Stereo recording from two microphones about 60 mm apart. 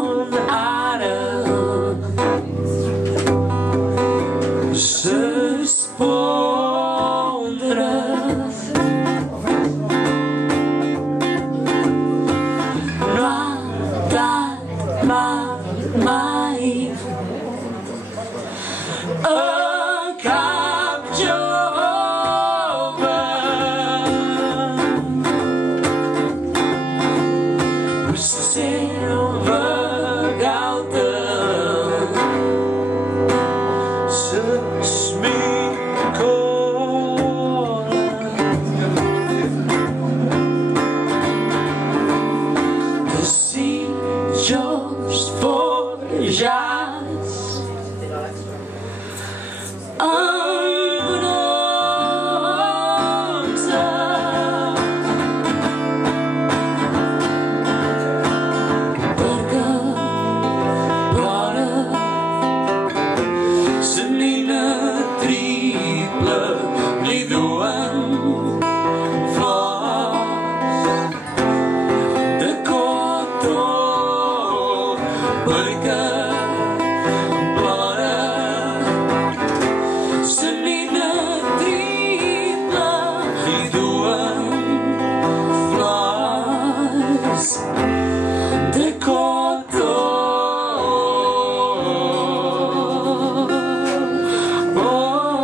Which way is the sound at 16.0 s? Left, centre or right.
Right.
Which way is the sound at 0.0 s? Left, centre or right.
Right.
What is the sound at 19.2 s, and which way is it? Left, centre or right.
Music, right.